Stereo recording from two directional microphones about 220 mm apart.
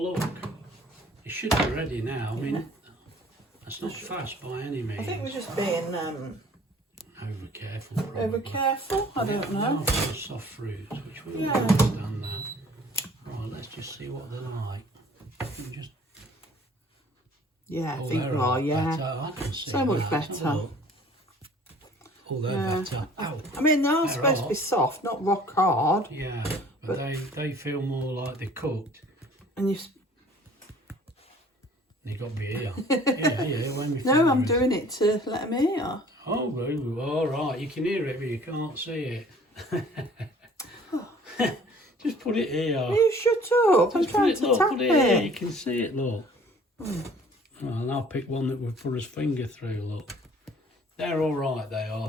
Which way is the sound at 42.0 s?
Centre (ahead or behind).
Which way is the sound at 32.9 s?
15° left (ahead or behind).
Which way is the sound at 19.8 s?
10° left (ahead or behind).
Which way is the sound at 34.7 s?
15° left (ahead or behind).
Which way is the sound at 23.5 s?
10° left (ahead or behind).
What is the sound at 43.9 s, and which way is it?
Speech, centre (ahead or behind).